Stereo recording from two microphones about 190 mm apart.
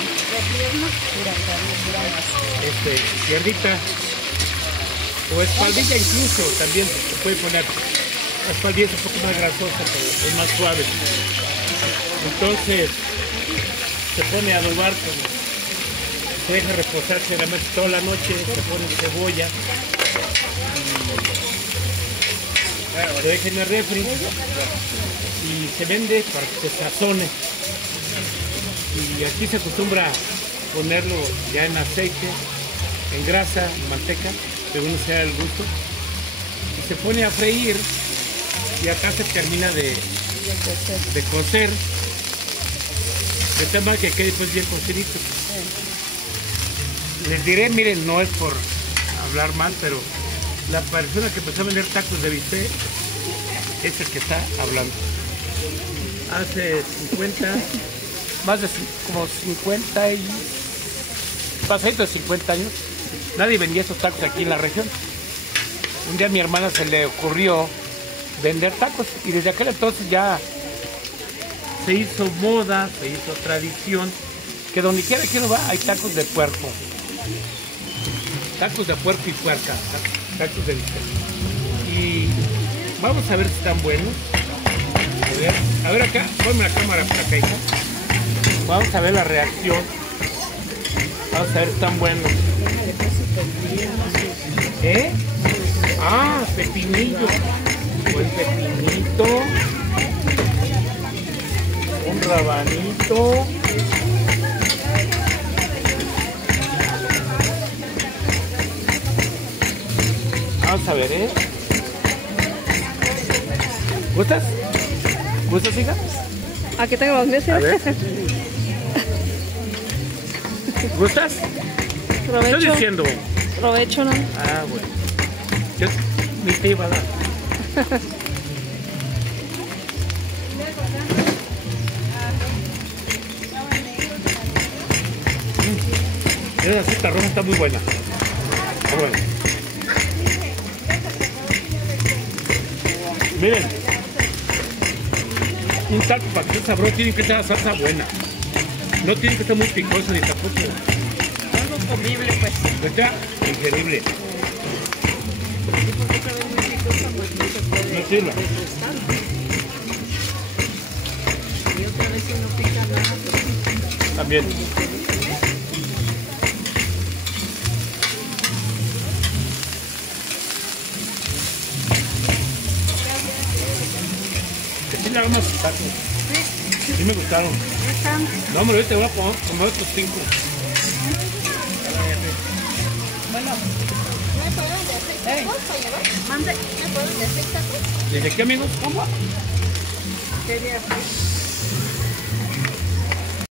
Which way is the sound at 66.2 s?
30° right (ahead or behind).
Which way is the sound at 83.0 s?
55° right (ahead or behind).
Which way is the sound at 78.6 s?
60° right (ahead or behind).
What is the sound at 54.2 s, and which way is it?
Speech, 45° right (ahead or behind).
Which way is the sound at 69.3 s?
30° right (ahead or behind).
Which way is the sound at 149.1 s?
60° right (ahead or behind).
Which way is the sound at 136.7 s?
40° right (ahead or behind).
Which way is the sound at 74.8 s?
35° right (ahead or behind).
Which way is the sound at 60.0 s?
25° right (ahead or behind).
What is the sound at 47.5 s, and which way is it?
Speech, 55° right (ahead or behind).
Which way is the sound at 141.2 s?
50° left (ahead or behind).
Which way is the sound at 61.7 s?
25° right (ahead or behind).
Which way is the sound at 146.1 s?
50° right (ahead or behind).